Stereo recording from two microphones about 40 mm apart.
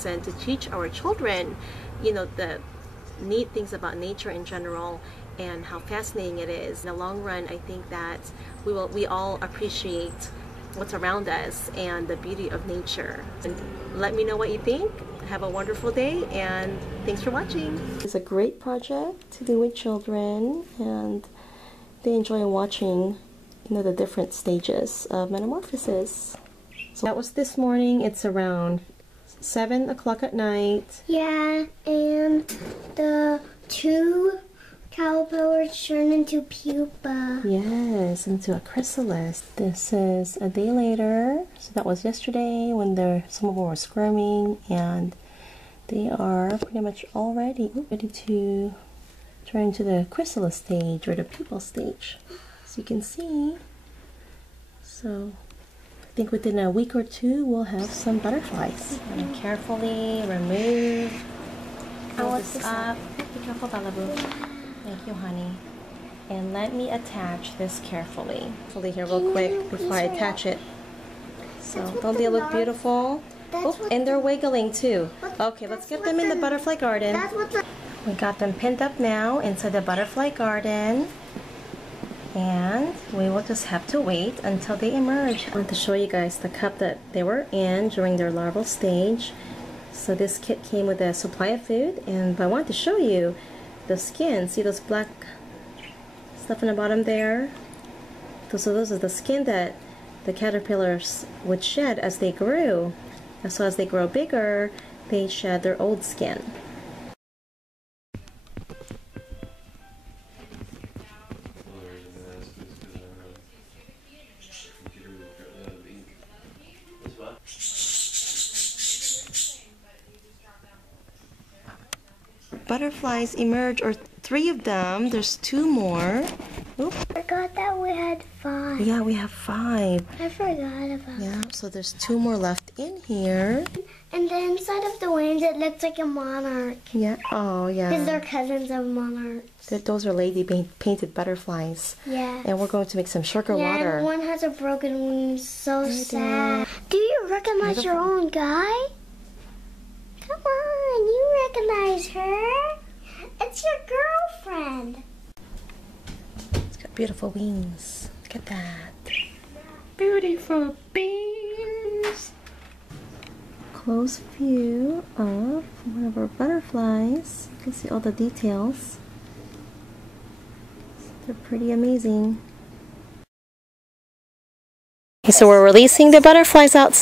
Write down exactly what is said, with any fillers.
and to teach our children, you know, the neat things about nature in general and how fascinating it is. In the long run, I think that we will we all appreciate what's around us and the beauty of nature. And let me know what you think. Have a wonderful day, and thanks for watching. It's a great project to do with children, and they enjoy watching, you know, the different stages of metamorphosis. So that was this morning. It's around seven o'clock at night. Yeah, and the two caterpillars turn into pupa. Yes, into a chrysalis. This is a day later. So that was yesterday when there some of them were squirming, and they are pretty much all ready, ready to turn into the chrysalis stage or the pupa stage. So you can see. So I think within a week or two we'll have some butterflies. I'm going to carefully remove all this up. Be careful, Balabu. Thank you, honey. And let me attach this carefully. Carefully here real quick before I attach it. So don't they look beautiful? Oh, and they're wiggling too. Okay, let's get them in the butterfly garden. We got them pinned up now inside the butterfly garden. And we will just have to wait until they emerge. I want to show you guys the cup that they were in during their larval stage. So this kit came with a supply of food, and I want to show you the skin. See those black stuff in the bottom there? So those are the skin that the caterpillars would shed as they grew. So as they grow bigger, they shed their old skin. Butterflies emerge, or three of them. There's two more. Oop. I forgot that we had five. Yeah, we have five. I forgot about yeah, that. So there's two more left in here. And the inside of the wings, it looks like a monarch. Yeah. Oh, yeah. Because they're cousins of monarchs. Those are lady painted butterflies. Yeah. And we're going to make some sugar yeah, water. Yeah, one has a broken wing. So I sad. Do. do you recognize your own guy? Come on, you recognize her. It's your girlfriend. It's got beautiful wings. Look at that. Beautiful beams. Close view of one of our butterflies. You can see all the details. They're pretty amazing. Okay, so we're releasing the butterflies outside.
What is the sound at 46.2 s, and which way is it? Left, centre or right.
Speech, centre.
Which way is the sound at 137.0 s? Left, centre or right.
Centre.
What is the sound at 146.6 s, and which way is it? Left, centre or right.
Speech, centre.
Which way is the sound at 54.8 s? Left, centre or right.
Centre.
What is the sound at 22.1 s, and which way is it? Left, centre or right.
Speech, centre.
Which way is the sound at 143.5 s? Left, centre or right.
Centre.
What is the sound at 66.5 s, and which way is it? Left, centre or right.
Speech, centre.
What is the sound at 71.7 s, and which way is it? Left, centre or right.
Speech, centre.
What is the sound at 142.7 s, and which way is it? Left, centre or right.
Speech, centre.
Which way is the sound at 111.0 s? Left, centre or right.
Centre.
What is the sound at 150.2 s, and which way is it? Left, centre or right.
Speech, right.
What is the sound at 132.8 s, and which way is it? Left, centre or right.
A child's voice, centre.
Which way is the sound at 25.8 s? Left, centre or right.
Centre.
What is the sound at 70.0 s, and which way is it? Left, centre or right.
Speech, centre.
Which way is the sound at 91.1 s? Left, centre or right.
Centre.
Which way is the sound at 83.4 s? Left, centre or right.
Centre.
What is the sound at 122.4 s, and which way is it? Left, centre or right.
A child's voice, centre.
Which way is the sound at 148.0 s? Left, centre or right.
Right.